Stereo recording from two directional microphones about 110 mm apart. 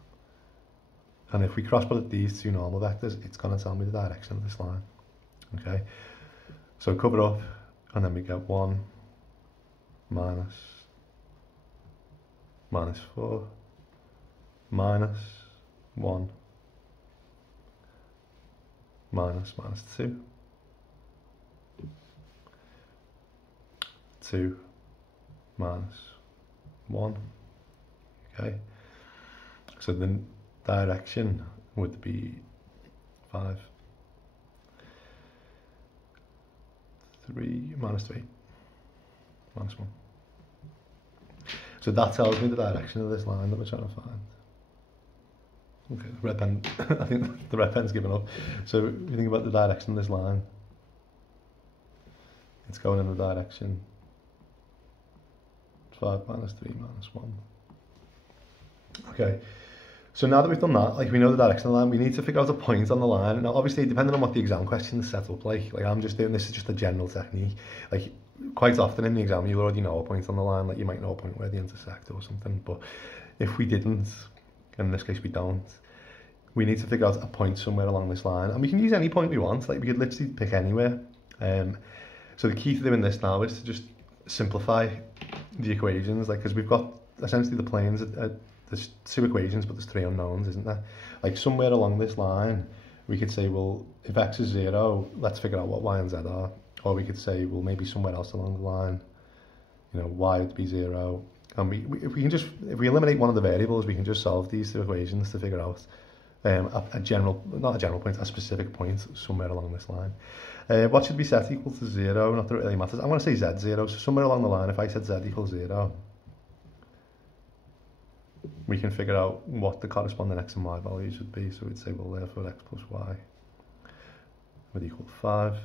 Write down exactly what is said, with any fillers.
And if we cross product these two normal vectors, it's going to tell me the direction of this line. Okay, so cover up, and then we get one minus minus four minus one minus minus two two minus one. Okay, so the direction would be five, three minus three minus one. So that tells me the direction of this line that we're trying to find. Okay, the red pen, I think the red pen's given up. So if you think about the direction of this line, it's going in the direction five minus three minus one. Okay, so now that we've done that, like we know the direction of the line, we need to figure out a point on the line. Now obviously, depending on what the exam question is set up like, like I'm just doing, this is just a general technique. Like quite often in the exam, you'll already know a point on the line, like you might know a point where they intersect or something, but if we didn't, and in this case we don't, we need to figure out a point somewhere along this line, and we can use any point we want, like we could literally pick anywhere. Um, so the key to doing this now is to just simplify the equations, like because we've got essentially the planes, uh, there's two equations but there's three unknowns, isn't there? Like somewhere along this line we could say, well, if x is zero, let's figure out what y and z are. Or we could say, well, maybe somewhere else along the line, you know, y would be zero. And we, we if we can just, if we eliminate one of the variables, we can just solve these two equations to figure out um, a, a general, not a general point, a specific point somewhere along this line. Uh, what should be set equal to zero? Not that it really matters. I want to say z zero. So somewhere along the line, if I said z equals zero, we can figure out what the corresponding x and y values would be. So we'd say, well, therefore x plus y would equal five.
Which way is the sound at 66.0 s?
30° left (ahead or behind).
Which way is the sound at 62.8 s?
Centre (ahead or behind).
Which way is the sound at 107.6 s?
25° left (ahead or behind).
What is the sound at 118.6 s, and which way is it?
Speech, 25° left (ahead or behind).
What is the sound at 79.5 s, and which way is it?
Speech, 15° left (ahead or behind).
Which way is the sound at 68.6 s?
5° right (ahead or behind).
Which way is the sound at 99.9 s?
40° left (ahead or behind).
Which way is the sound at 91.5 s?
60° left (ahead or behind).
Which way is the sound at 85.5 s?
5° left (ahead or behind).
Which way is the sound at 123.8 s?
25° left (ahead or behind).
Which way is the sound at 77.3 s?
45° left (ahead or behind).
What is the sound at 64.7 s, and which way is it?
Speech, 30° left (ahead or behind).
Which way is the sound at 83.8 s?
5° right (ahead or behind).